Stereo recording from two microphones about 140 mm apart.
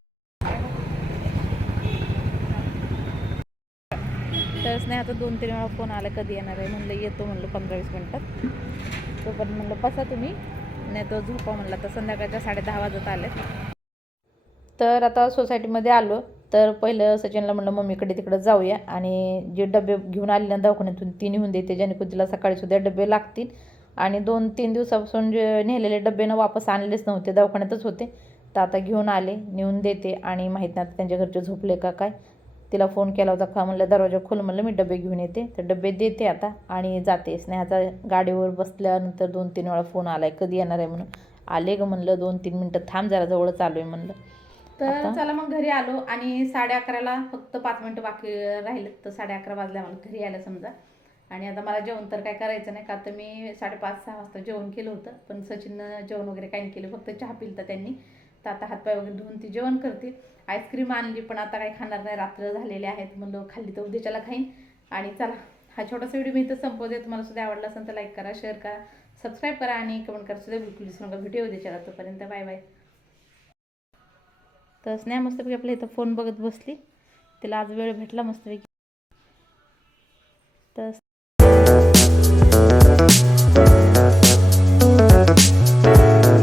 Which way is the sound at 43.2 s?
5° left (ahead or behind).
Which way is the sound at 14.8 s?
5° left (ahead or behind).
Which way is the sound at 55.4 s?
10° left (ahead or behind).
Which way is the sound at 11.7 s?
15° left (ahead or behind).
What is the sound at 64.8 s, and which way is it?
A woman's voice, 10° left (ahead or behind).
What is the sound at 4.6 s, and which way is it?
A woman's voice, 20° left (ahead or behind).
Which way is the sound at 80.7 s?
10° left (ahead or behind).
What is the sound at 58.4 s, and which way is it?
A woman's voice, 10° left (ahead or behind).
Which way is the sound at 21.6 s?
5° left (ahead or behind).